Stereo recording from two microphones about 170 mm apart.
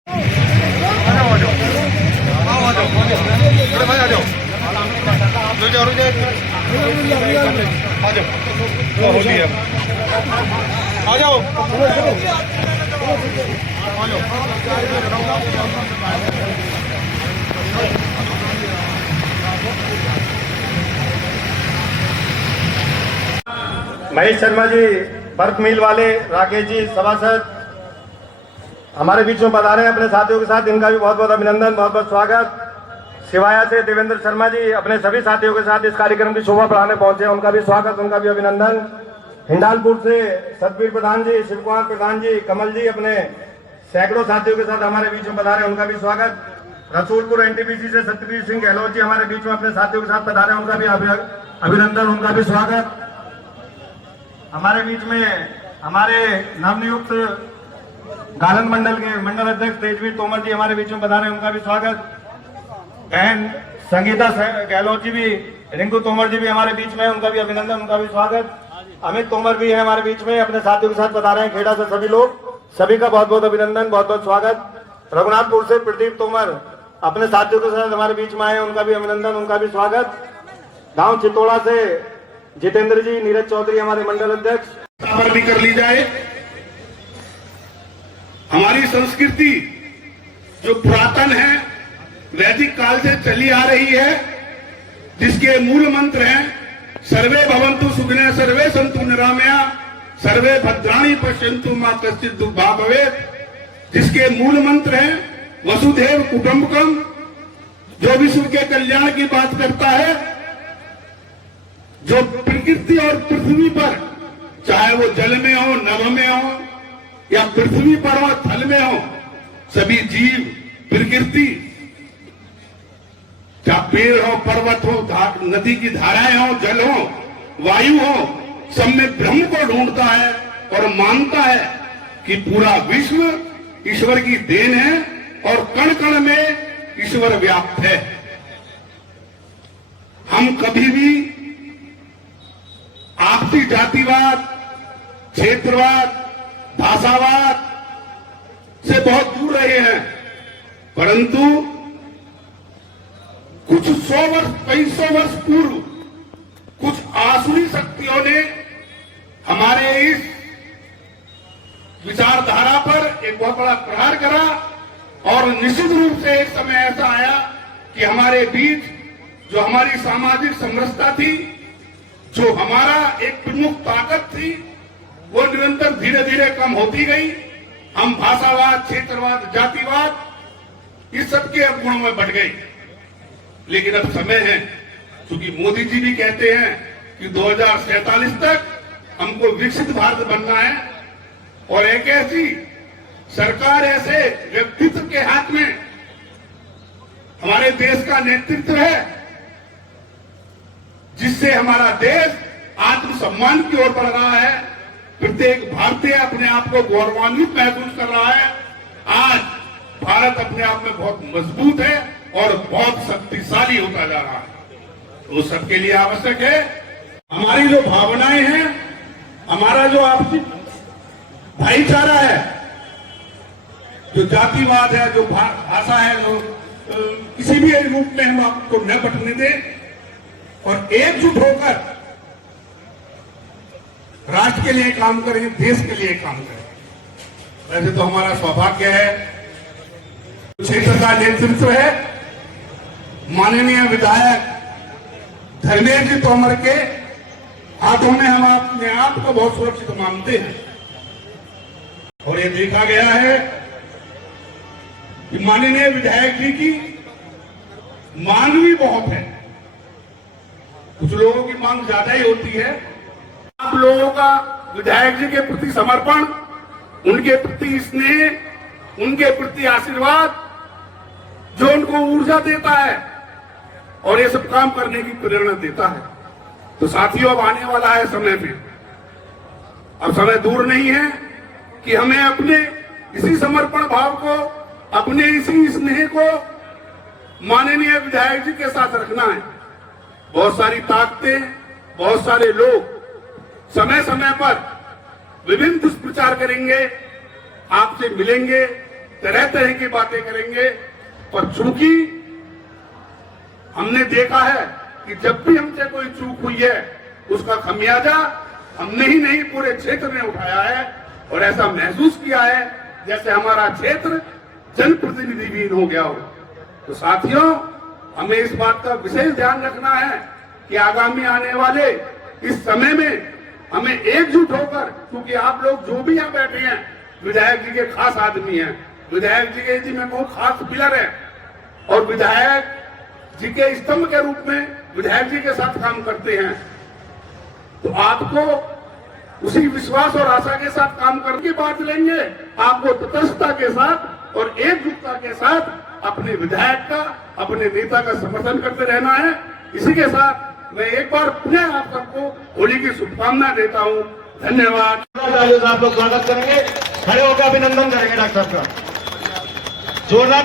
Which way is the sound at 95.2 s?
75° right (ahead or behind).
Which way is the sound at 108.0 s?
75° right (ahead or behind).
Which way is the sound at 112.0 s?
65° right (ahead or behind).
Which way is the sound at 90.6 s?
80° right.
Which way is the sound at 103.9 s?
75° right (ahead or behind).